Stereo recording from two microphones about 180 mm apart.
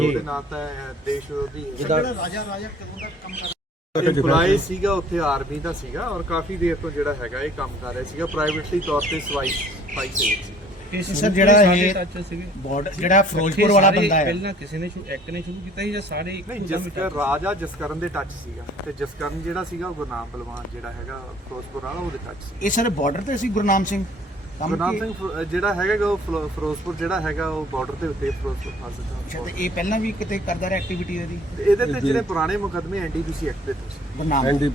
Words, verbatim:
ਉਹਦੇ ਨਾਲ ਤਾਂ ਦੇਸ਼ ਵਿਰੋਧੀ ਜਿਹੜਾ ਰਾਜਾ ਰਾਜਾ ਕਦੋਂ ਦਾ ਕੰਮ ਕਰ ਇੰਪਲਾਈ ਸੀਗਾ ਉੱਥੇ ਆਰਮੀ ਦਾ ਸੀਗਾ ਔਰ ਕਾਫੀ ਦੇਰ ਤੋਂ ਜਿਹੜਾ ਹੈਗਾ ਇਹ ਕੰਮ ਕਰ ਰਿਹਾ ਸੀਗਾ ਪ੍ਰਾਈਵੇਟਲੀ ਤੌਰ ਤੇ ਸਵਾਈ ਸਫਾਈ ਸੇਵਕ ਸੀ ਸਰ। ਜਿਹੜਾ ਇਹ ਬਾਰਡਰ ਜਿਹੜਾ ਫਿਰੋਜ਼ਪੁਰ ਵਾਲਾ ਬੰਦਾ ਹੈ ਪਹਿਲਾਂ ਕਿਸੇ ਨੇ ਐਕਟ ਨੇ ਸ਼ੁਰੂ ਕੀਤਾ ਸੀ ਜਾਂ ਸਾਰੇ ਇੱਕ ਜਿਸ ਰਾਜਾ ਜਸਕਰਨ ਦੇ ਟੱਚ ਸੀਗਾ ਤੇ ਜਸਕਰਨ ਜਿਹੜਾ ਸੀਗਾ ਗੁਰਨਾਮ ਬਲਵਾਨ ਜਿਹੜਾ ਹੈਗਾ ਫਿਰੋਜ਼ਪੁਰ ਵਾਲਾ ਉਹਦੇ ਟੱਚ ਸੀ। ਇਹ ਸਾਰੇ ਬਾਰਡਰ ਤੇ ਸੀ ਗੁਰਨਾਮ ਸਿੰਘ ਗੁਰਨਾਮ ਸਿੰਘ ਜਿਹੜਾ ਹੈਗਾ ਉਹ ਫਿਰੋਜ਼ਪੁਰ ਜਿਹੜਾ ਹੈਗਾ ਉਹ ਬਾਰਡਰ ਦੇ ਉੱਤੇ ਫਿਰੋਜ਼ਪੁਰ ਫਾਜ਼ਿਲਕਾ ਤੇ ਇਹ ਪਹਿਲਾਂ ਵੀ ਕਿਤੇ ਕਰਦਾ ਰਿਹਾ ਐਕਟੀਵਿਟੀ ਇਹਦੀ ਇਹਦੇ ਤੇ ਜਿਹੜੇ ਪੁਰਾਣੇ ਮੁਕੱਦਮੇ ਐਨਡੀਪੀਸੀ ਐਕਟ ਦੇ ਤੁਸੀਂ ਗੁਰਨਾਮ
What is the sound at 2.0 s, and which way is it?
A man's voice, 60° left (ahead or behind).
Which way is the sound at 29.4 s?
50° left (ahead or behind).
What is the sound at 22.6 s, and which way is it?
Speech, 45° left (ahead or behind).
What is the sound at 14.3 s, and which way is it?
Speech, 65° right (ahead or behind).